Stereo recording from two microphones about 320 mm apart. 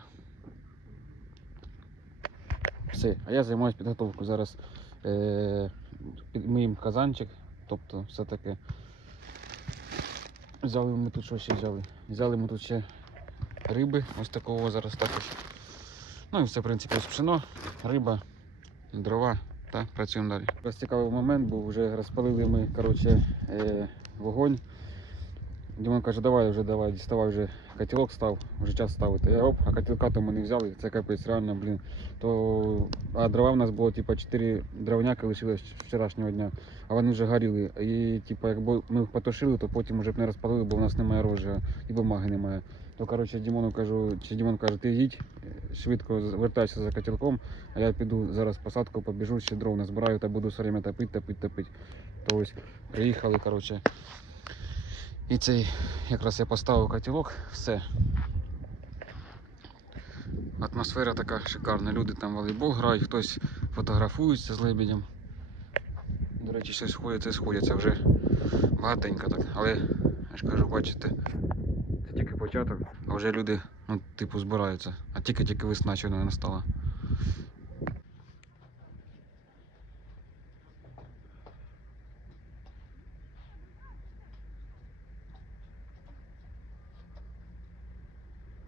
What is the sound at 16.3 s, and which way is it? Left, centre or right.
Speech, centre.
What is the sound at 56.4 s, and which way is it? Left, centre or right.
Speech, centre.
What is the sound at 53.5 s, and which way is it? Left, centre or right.
Speech, centre.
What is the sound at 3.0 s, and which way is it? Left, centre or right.
Speech, centre.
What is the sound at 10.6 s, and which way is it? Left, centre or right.
Speech, centre.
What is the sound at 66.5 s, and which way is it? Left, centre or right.
Speech, centre.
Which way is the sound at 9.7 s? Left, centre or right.
Right.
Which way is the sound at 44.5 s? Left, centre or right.
Right.